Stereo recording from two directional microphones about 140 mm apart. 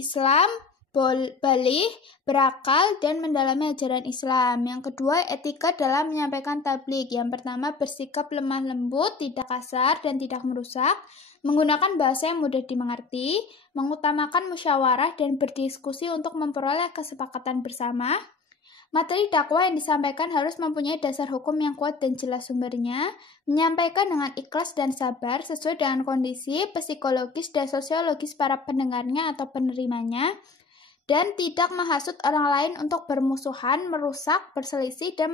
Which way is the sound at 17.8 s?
45° left (ahead or behind).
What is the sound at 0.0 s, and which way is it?
A woman's voice, 40° left (ahead or behind).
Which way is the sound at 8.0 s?
45° left (ahead or behind).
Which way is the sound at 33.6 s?
35° left (ahead or behind).